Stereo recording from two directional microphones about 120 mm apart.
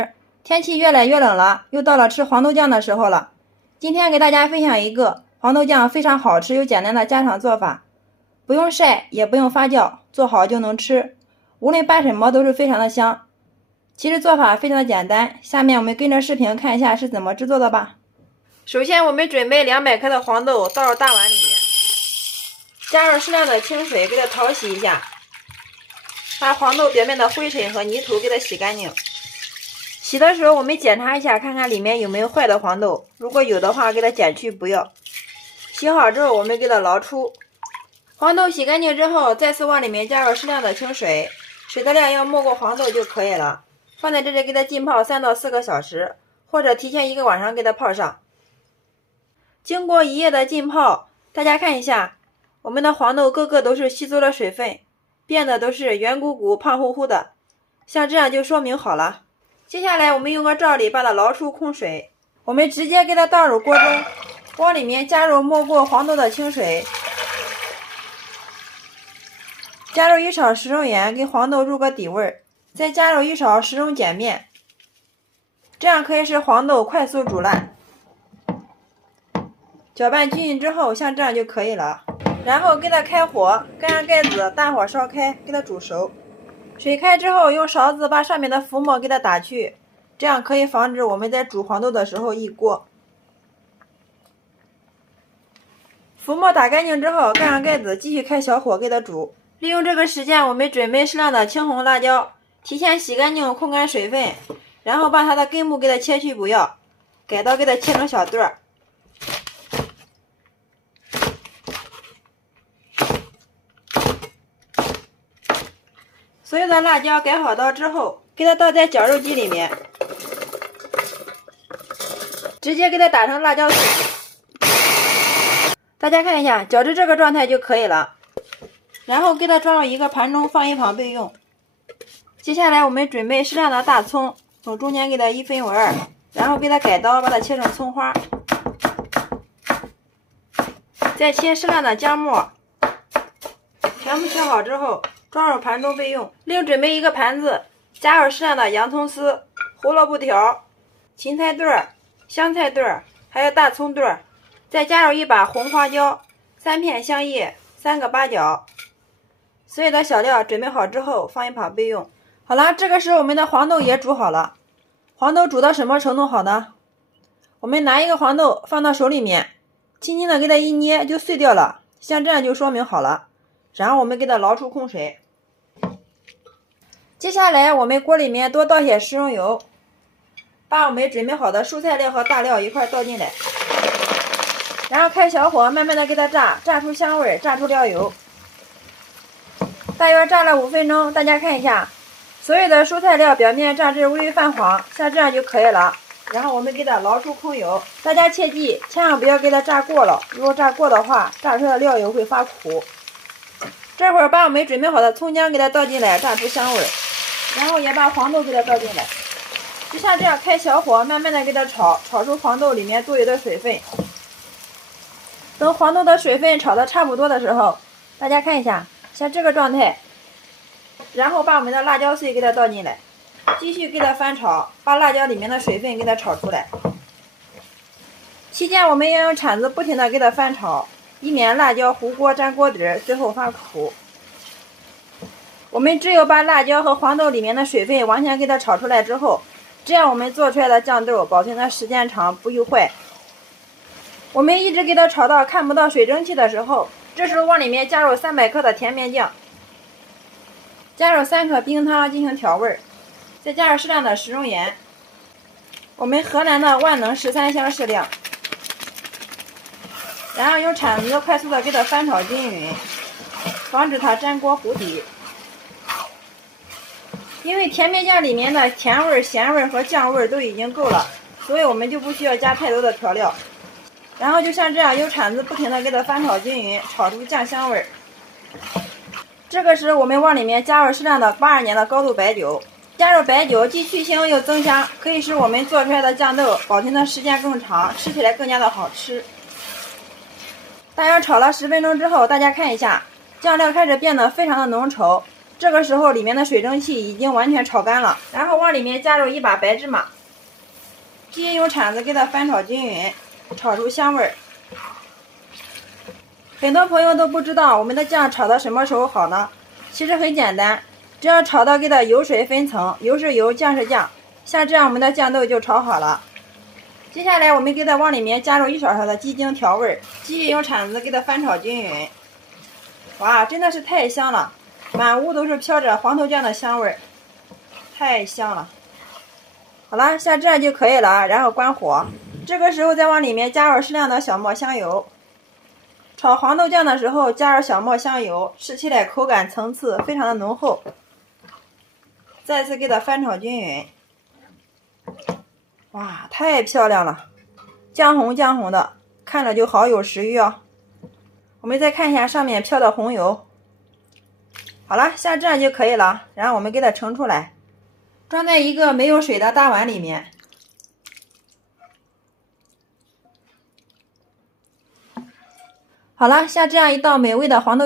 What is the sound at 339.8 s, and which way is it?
Speech, 15° right (ahead or behind).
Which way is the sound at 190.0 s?
25° right (ahead or behind).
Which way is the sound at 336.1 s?
35° right (ahead or behind).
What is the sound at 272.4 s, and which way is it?
Speech, 30° right (ahead or behind).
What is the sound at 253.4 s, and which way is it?
Speech, 40° right (ahead or behind).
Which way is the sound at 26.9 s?
Centre (ahead or behind).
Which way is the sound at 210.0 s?
40° right (ahead or behind).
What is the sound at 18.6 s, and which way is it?
A woman's voice, 5° left (ahead or behind).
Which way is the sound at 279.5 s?
25° right (ahead or behind).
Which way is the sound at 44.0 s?
30° left (ahead or behind).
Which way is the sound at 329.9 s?
30° right (ahead or behind).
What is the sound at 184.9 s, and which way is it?
Speech, 35° right (ahead or behind).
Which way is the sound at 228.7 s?
25° right (ahead or behind).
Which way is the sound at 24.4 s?
55° left (ahead or behind).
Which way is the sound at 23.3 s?
45° left (ahead or behind).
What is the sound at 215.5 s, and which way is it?
A woman's voice, 20° right (ahead or behind).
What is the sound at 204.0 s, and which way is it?
Speech, 25° right (ahead or behind).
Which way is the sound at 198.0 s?
25° right (ahead or behind).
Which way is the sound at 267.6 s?
30° right (ahead or behind).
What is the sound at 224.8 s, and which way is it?
Speech, 40° right (ahead or behind).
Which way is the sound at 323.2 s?
35° right (ahead or behind).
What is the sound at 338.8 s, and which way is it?
A woman's voice, 40° right (ahead or behind).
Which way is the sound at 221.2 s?
35° right (ahead or behind).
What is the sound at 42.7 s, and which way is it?
A woman's voice, 40° left (ahead or behind).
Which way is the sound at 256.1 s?
30° right (ahead or behind).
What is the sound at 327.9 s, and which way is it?
A woman's voice, 35° right (ahead or behind).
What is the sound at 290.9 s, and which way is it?
Speech, 30° right (ahead or behind).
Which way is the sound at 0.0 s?
30° right (ahead or behind).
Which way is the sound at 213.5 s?
40° right (ahead or behind).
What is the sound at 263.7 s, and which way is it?
Speech, 35° right (ahead or behind).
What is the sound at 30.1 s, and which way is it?
A woman's voice, 20° left (ahead or behind).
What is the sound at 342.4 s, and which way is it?
A woman's voice, 30° right (ahead or behind).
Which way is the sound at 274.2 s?
35° right (ahead or behind).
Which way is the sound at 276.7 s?
30° right (ahead or behind).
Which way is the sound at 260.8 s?
35° right (ahead or behind).